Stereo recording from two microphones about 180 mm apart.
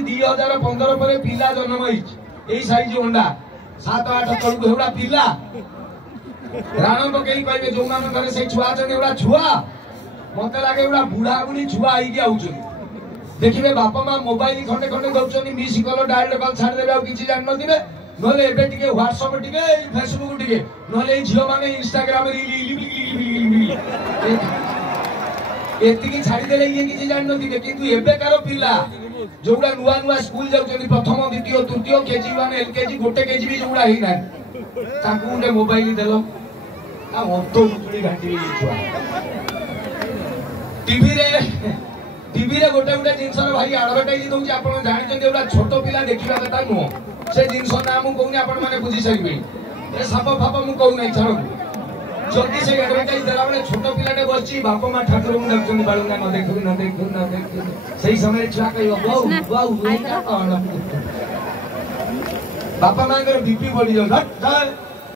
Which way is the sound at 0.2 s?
35° left (ahead or behind).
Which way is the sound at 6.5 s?
35° left (ahead or behind).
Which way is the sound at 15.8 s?
30° left (ahead or behind).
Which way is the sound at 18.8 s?
30° left (ahead or behind).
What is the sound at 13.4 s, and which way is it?
A man's voice, 30° left (ahead or behind).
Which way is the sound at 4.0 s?
40° left (ahead or behind).